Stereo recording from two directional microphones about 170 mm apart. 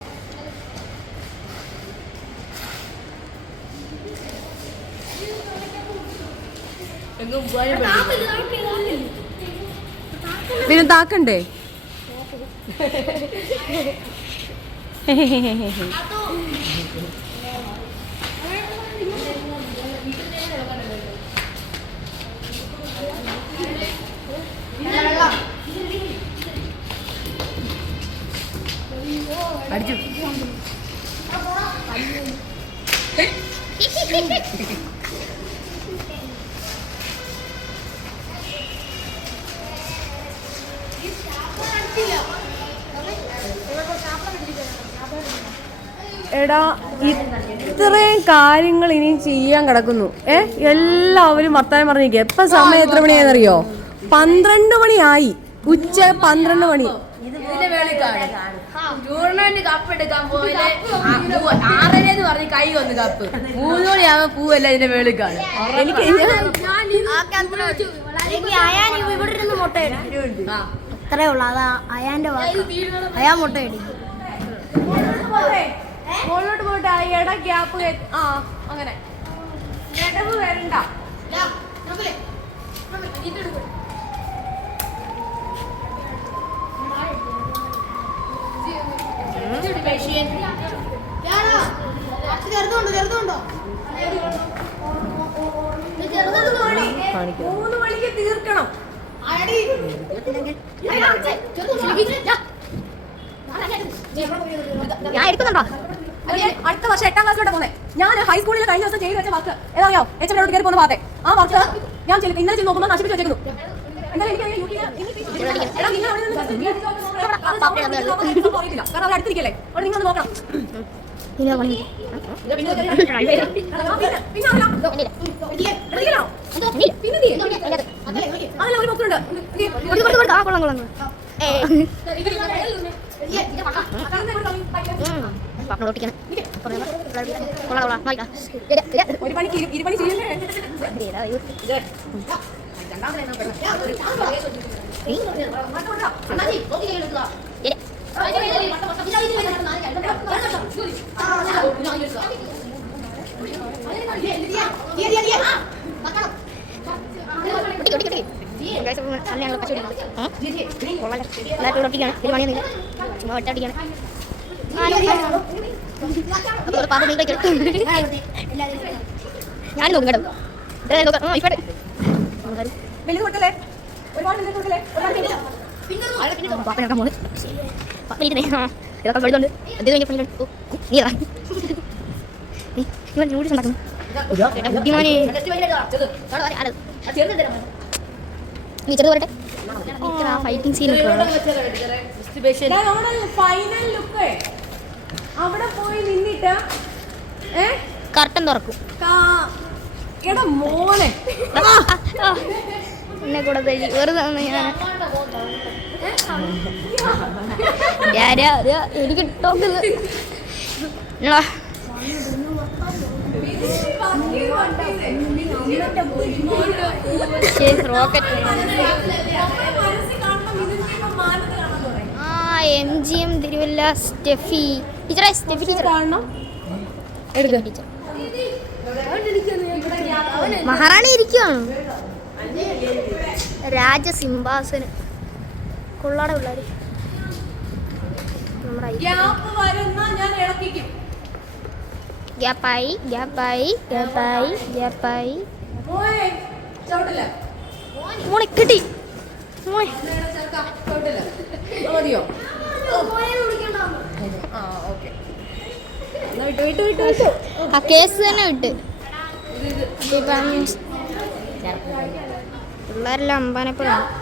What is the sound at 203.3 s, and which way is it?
Speech, 10° right (ahead or behind).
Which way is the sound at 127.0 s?
25° right (ahead or behind).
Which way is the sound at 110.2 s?
15° right (ahead or behind).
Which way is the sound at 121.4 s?
15° right (ahead or behind).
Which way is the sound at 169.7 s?
Centre (ahead or behind).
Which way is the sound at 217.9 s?
10° left (ahead or behind).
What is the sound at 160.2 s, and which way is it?
A woman's voice, centre (ahead or behind).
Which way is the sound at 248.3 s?
10° left (ahead or behind).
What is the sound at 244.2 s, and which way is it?
A woman's voice, 10° right (ahead or behind).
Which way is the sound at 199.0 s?
20° right (ahead or behind).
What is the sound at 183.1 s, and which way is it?
A woman's voice, 5° right (ahead or behind).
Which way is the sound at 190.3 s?
20° left (ahead or behind).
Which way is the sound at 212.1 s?
15° right (ahead or behind).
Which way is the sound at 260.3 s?
20° right (ahead or behind).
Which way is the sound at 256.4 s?
30° right (ahead or behind).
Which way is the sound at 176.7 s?
15° right (ahead or behind).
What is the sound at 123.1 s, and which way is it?
A woman's voice, 10° left (ahead or behind).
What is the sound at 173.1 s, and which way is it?
Speech, 15° right (ahead or behind).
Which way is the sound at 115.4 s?
Centre (ahead or behind).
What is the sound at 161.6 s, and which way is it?
A woman's voice, 10° right (ahead or behind).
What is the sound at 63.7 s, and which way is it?
Music, 20° right (ahead or behind).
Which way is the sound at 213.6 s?
15° right (ahead or behind).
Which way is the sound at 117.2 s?
10° left (ahead or behind).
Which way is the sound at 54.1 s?
25° right (ahead or behind).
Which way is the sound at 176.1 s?
25° right (ahead or behind).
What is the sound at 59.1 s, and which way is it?
A woman's voice, 20° right (ahead or behind).